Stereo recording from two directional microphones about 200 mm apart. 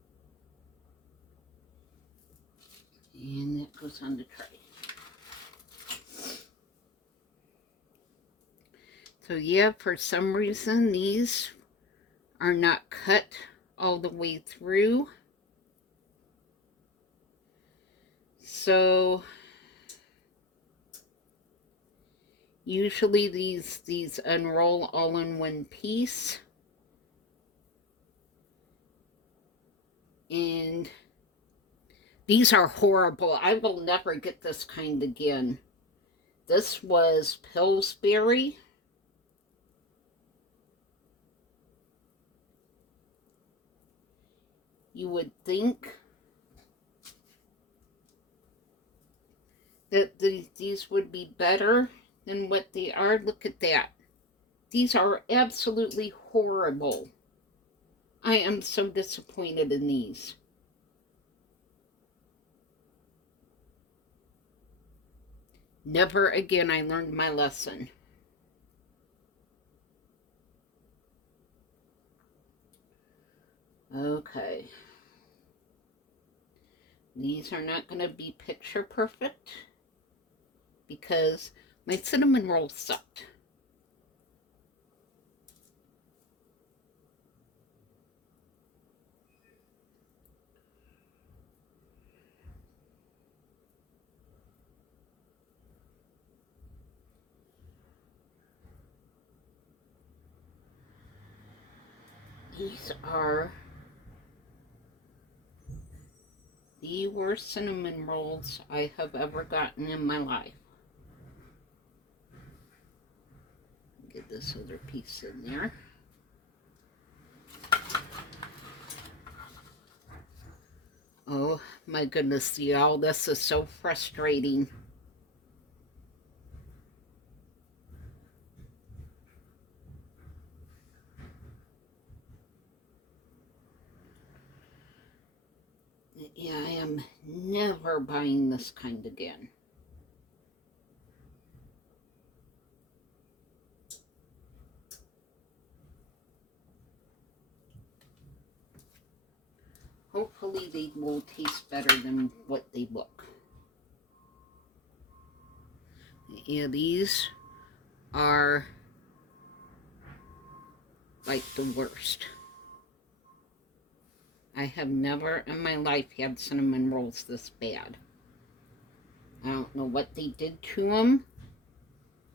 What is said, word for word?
And that goes on the tray. So yeah, for some reason these are not cut all the way through. So usually these these unroll all in one piece. And these are horrible. I will never get this kind again. This was Pillsbury. You would think that these, these would be better than what they are. Look at that. These are absolutely horrible. I am so disappointed in these. Never again. I learned my lesson. Okay. These are not going to be picture perfect because my cinnamon roll sucked. These are the worst cinnamon rolls I have ever gotten in my life. Get this other piece in there. Oh my goodness, y'all, this is so frustrating. Yeah, I am never buying this kind again. Hopefully they will taste better than what they look. Yeah, these are like the worst. I have never in my life had cinnamon rolls this bad. I don't know what they did to them,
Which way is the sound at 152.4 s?
55° left (ahead or behind).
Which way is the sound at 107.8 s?
55° left (ahead or behind).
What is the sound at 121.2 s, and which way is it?
Speech, 60° left (ahead or behind).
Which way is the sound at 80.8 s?
55° left (ahead or behind).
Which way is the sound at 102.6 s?
45° left (ahead or behind).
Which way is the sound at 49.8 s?
60° left (ahead or behind).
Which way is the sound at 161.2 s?
60° left (ahead or behind).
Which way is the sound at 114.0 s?
50° left (ahead or behind).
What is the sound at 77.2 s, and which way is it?
Speech, 55° left (ahead or behind).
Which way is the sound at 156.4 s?
65° left (ahead or behind).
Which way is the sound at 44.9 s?
55° left (ahead or behind).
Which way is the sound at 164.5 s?
60° left (ahead or behind).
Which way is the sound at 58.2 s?
60° left (ahead or behind).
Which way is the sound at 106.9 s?
55° left (ahead or behind).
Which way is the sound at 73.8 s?
45° left (ahead or behind).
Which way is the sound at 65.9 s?
65° left (ahead or behind).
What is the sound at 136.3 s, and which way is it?
Speech, 50° left (ahead or behind).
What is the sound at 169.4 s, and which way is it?
Speech, 45° left (ahead or behind).